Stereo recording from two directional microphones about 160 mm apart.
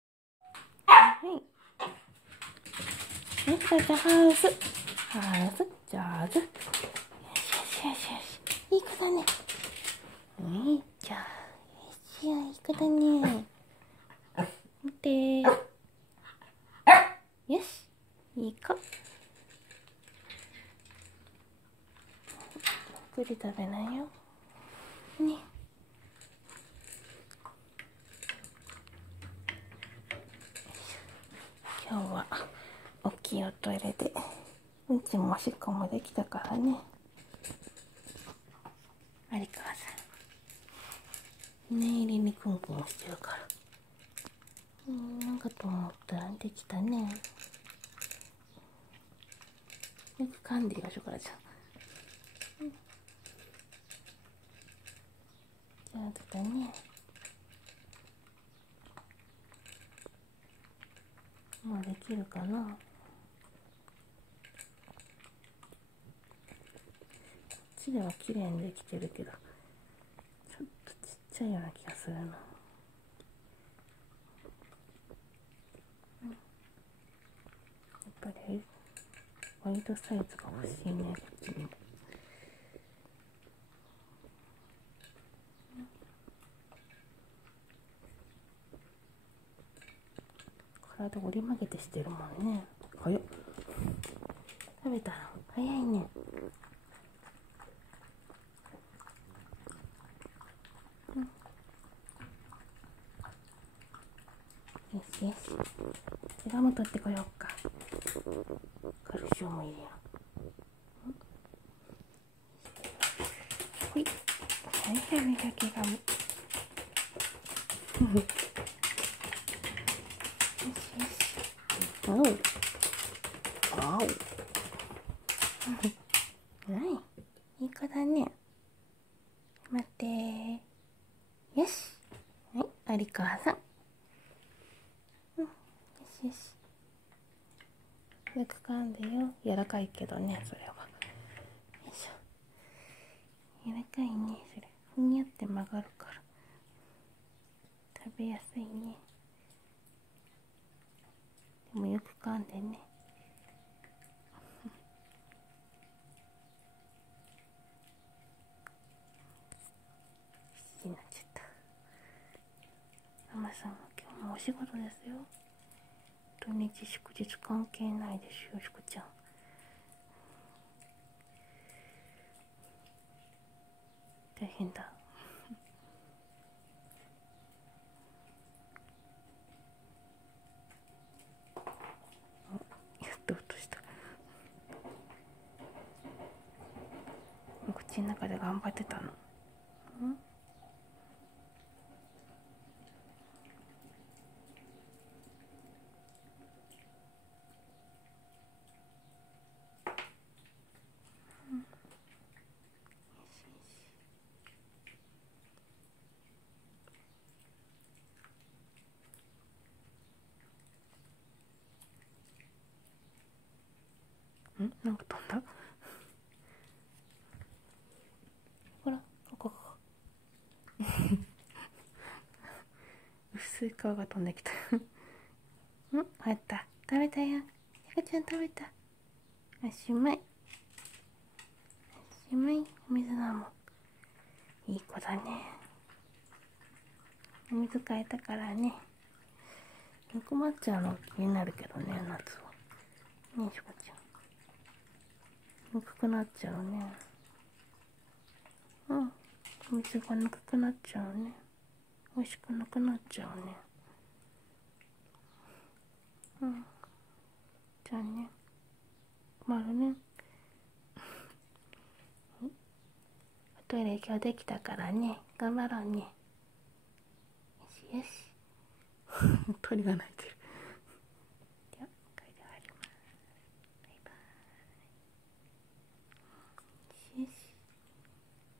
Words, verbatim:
はい。できた、上手。上手、上手。よしよしよしよし。いい子だね。はい、じゃあ、よしよ、いい子だね。見て。よし、いい子。ゆっくり食べないよ。ね。今日は大きいおトイレでうんちもおしっこもできたからね。有川さん念入りにクンクンしてるから、うん、なんかと思ったらできたね。よく噛んでいましょうからちゃん、うん、上手だね。もうできるかな。こっちでは綺麗にできてるけど、ちょっとちっちゃいような気がするな。うん、やっぱりワイドサイズが欲しいね、こっちにも。体折り曲げてしてるもんね。早っ。食べたの早いね。うん、よしよし。ガム取ってこようか。カルシウム入れよう。ほい。はい、歯磨きガム。おう、おう、はい、いい子だね。待ってー。よし。はい、有川さん。うん、よしよし。よく噛んでよ。柔らかいけどね、それは。よいしょ。柔らかいね、それ。ふにゃって曲がるから。食べやすいね。でもよく噛んでね。になっちゃった。ママさんは今日もお仕事ですよ。土日祝日関係ないですよ、しこちゃん。大変だ。口の中で頑張ってたの。うん、うん、よしよし。ん？なんか飛んだ？薄い皮が飛んできた。うん、入った。食べたよ。ひかちゃん食べた。おしまい。おしまい。お水飲む。いい子だね。お水変えたからね。困っちゃうの気になるけどね、夏は。ねえ、しこちゃん。ぬくくなっちゃうね。うん。お水がぬくくなっちゃうね。美味しくなくなっちゃうね。うん。じゃあね。困るね。おトイレ今日できたからね。頑張ろうね。よしよし。鳥が鳴いてる。じゃあ、これで終わります。バイバーイ。よしよし。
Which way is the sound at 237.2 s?
5° left (ahead or behind).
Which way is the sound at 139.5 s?
30° left (ahead or behind).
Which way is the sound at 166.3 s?
5° left (ahead or behind).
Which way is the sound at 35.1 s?
15° left (ahead or behind).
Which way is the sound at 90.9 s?
25° left (ahead or behind).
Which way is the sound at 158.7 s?
Centre (ahead or behind).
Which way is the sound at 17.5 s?
5° left (ahead or behind).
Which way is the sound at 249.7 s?
5° left (ahead or behind).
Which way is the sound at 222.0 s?
15° left (ahead or behind).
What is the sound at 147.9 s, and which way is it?
Speech, centre (ahead or behind).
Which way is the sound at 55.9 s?
25° left (ahead or behind).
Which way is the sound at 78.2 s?
20° left (ahead or behind).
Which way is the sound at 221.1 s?
30° left (ahead or behind).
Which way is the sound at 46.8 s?
35° left (ahead or behind).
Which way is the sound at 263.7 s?
Centre (ahead or behind).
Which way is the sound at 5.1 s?
15° right (ahead or behind).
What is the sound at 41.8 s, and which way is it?
Speech, 30° left (ahead or behind).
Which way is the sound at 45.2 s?
30° left (ahead or behind).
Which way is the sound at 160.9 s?
10° left (ahead or behind).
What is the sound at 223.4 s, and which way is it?
A woman's voice, 5° left (ahead or behind).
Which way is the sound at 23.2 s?
15° left (ahead or behind).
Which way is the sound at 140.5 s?
30° left (ahead or behind).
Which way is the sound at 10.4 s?
10° left (ahead or behind).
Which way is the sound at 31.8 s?
25° left (ahead or behind).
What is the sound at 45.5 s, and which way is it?
Speech, 20° left (ahead or behind).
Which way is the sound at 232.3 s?
5° left (ahead or behind).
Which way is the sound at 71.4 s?
20° left (ahead or behind).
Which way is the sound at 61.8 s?
40° left (ahead or behind).